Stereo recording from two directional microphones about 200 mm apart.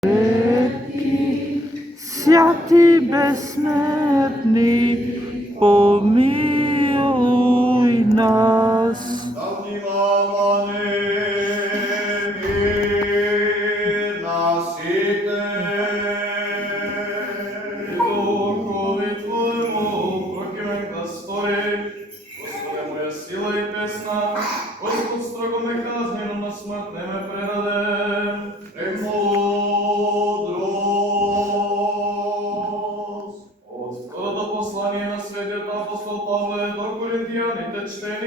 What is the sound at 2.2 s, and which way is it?
Music, 15° right (ahead or behind).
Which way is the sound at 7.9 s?
20° right (ahead or behind).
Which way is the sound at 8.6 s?
20° right (ahead or behind).